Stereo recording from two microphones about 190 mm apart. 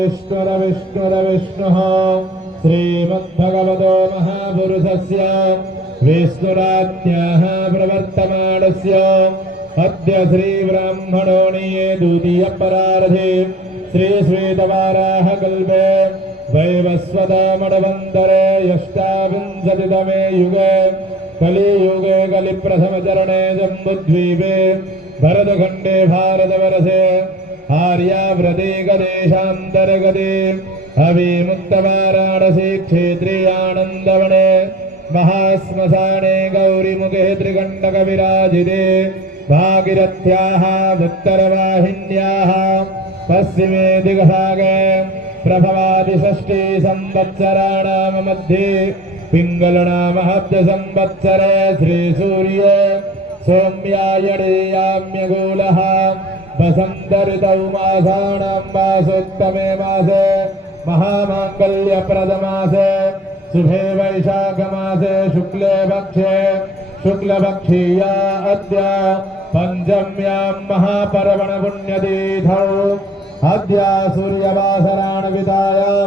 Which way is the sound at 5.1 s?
40° right (ahead or behind).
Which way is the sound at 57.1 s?
30° right (ahead or behind).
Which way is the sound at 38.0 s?
40° right (ahead or behind).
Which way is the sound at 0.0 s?
25° right (ahead or behind).